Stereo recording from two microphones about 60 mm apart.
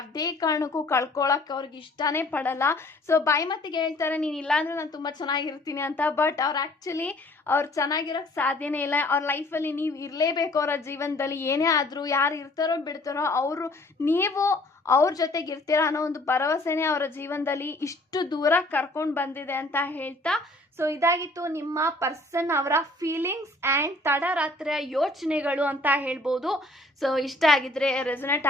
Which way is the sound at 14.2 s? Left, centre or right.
Left.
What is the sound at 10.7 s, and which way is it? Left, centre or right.
A woman's voice, left.